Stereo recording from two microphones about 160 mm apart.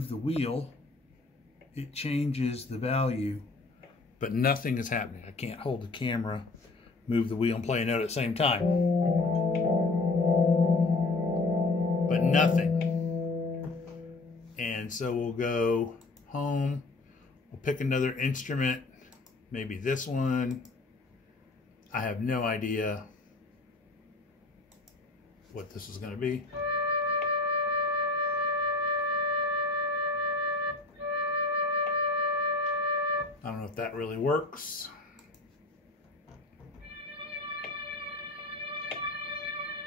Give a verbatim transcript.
the wheel, it changes the value, but nothing is happening. I can't hold the camera, move the wheel, and play a note at the same time. But nothing. And so we'll go home, we'll pick another instrument, maybe this one. I have no idea what this is going to be. I don't know if that really works.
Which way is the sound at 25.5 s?
60° left (ahead or behind).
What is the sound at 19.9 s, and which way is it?
Speech, 55° left (ahead or behind).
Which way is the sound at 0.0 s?
35° left (ahead or behind).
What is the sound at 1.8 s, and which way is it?
Speech, 40° left (ahead or behind).